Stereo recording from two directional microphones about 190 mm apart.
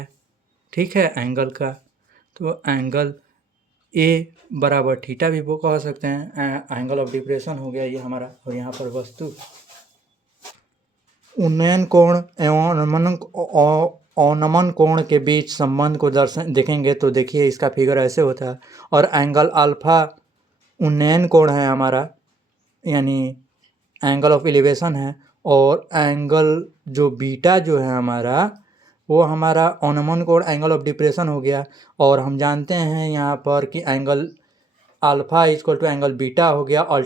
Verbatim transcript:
ठीक है, एंगल का। तो एंगल ए बराबर थीटा भी वो कह सकते हैं। एंगल ऑफ डिप्रेशन हो गया ये हमारा। और यहाँ पर वस्तु उन्नयन कोण एवं अवनमन अवनमन कोण के बीच संबंध को दर्शन देखेंगे तो देखिए इसका फिगर ऐसे होता है। और एंगल अल्फा उन्नयन कोण है हमारा, यानी एंगल ऑफ एलिवेशन है। और एंगल जो बीटा जो है हमारा वो हमारा अवनमन कोण एंगल ऑफ डिप्रेशन हो गया। और हम जानते हैं यहाँ पर कि angle alpha equal to angle beta हो गया।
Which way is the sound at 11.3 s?
20° right (ahead or behind).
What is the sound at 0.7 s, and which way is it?
Speech, 50° right (ahead or behind).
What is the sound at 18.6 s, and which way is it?
Speech, 15° right (ahead or behind).